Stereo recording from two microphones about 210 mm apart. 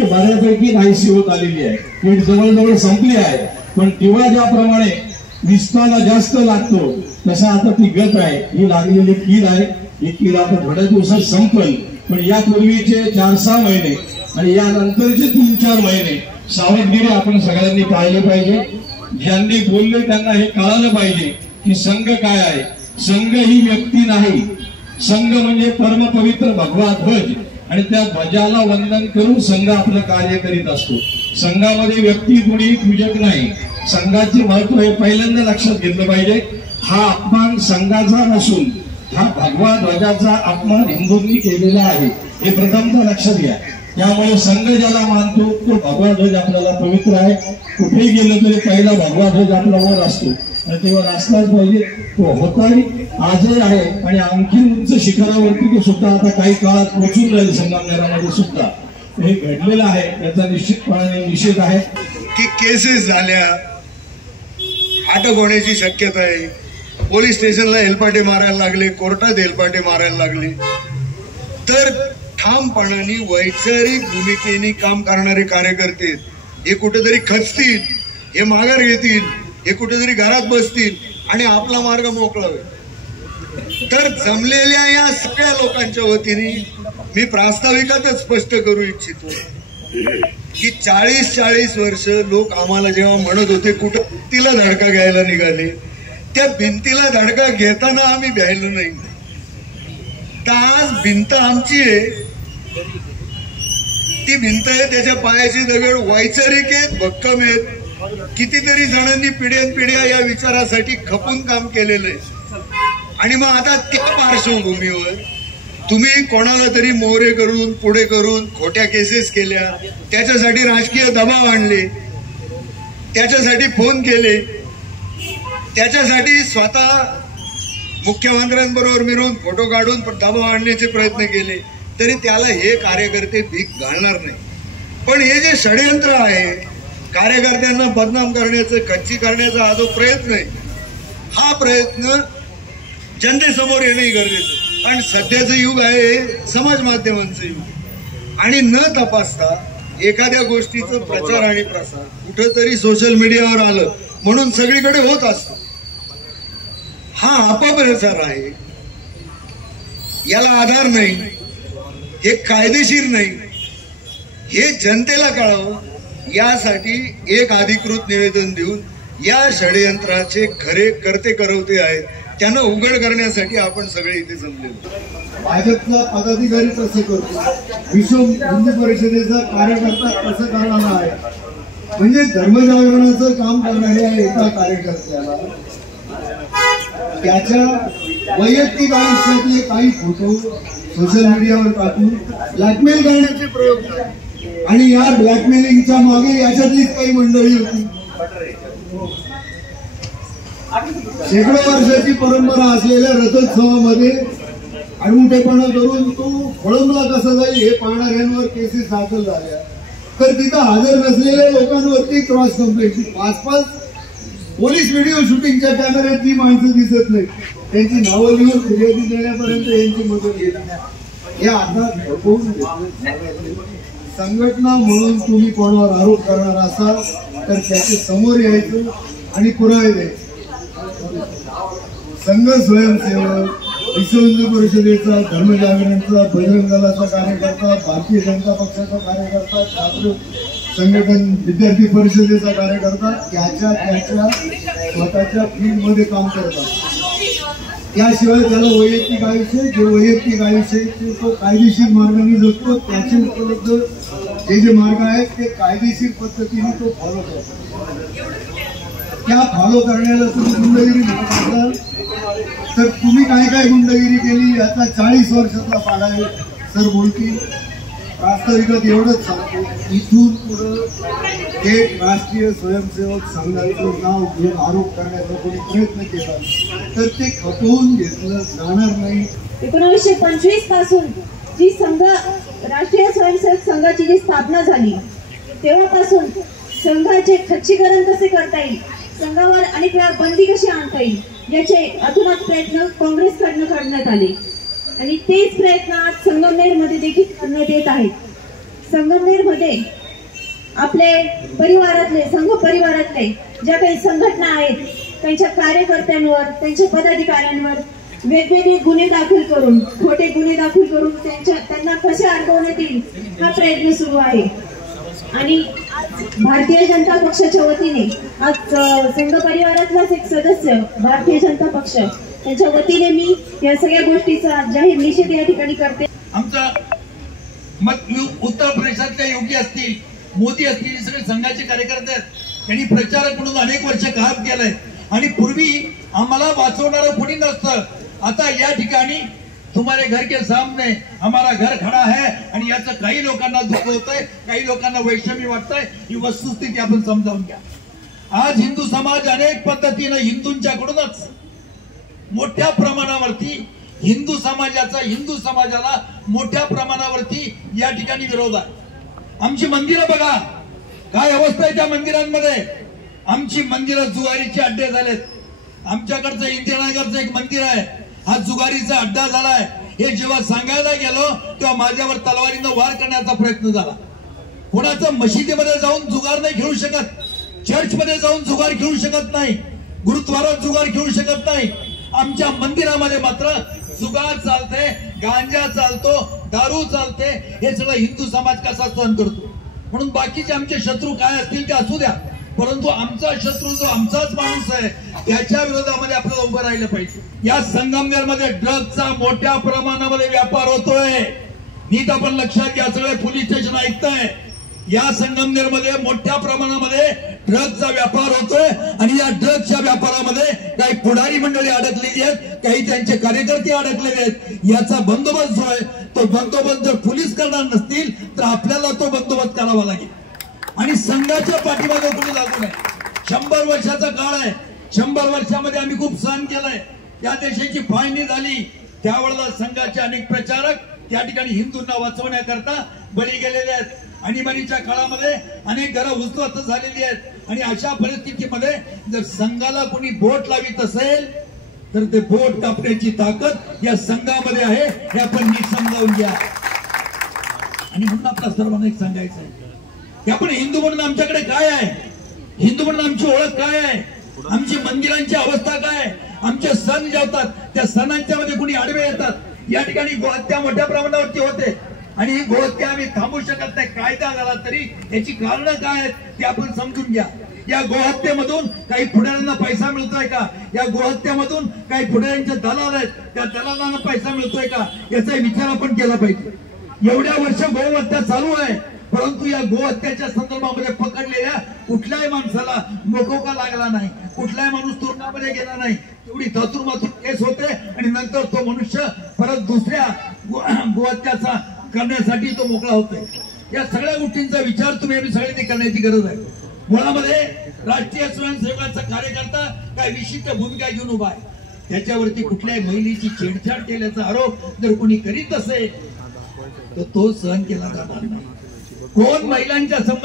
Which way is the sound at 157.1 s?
55° right (ahead or behind).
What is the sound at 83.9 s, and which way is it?
A man's voice, 55° right (ahead or behind).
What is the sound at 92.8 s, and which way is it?
A man's voice, 55° right (ahead or behind).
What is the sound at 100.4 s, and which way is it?
A man's voice, 55° right (ahead or behind).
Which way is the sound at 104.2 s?
55° right (ahead or behind).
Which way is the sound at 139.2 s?
55° right (ahead or behind).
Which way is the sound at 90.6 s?
55° right (ahead or behind).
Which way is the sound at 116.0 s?
55° right (ahead or behind).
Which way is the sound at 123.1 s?
55° right (ahead or behind).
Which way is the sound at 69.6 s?
55° right (ahead or behind).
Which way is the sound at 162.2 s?
55° right (ahead or behind).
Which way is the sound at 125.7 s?
55° right (ahead or behind).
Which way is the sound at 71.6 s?
55° right (ahead or behind).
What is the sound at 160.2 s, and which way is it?
A man's voice, 55° right (ahead or behind).